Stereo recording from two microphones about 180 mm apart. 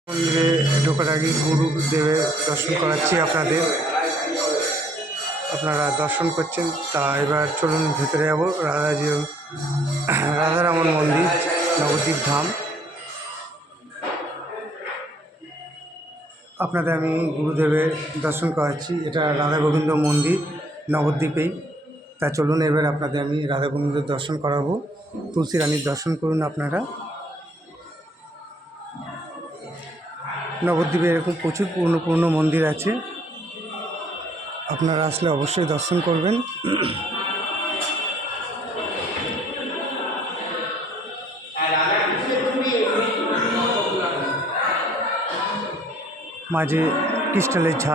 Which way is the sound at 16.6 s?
10° right (ahead or behind).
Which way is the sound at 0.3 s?
20° right (ahead or behind).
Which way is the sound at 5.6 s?
10° right (ahead or behind).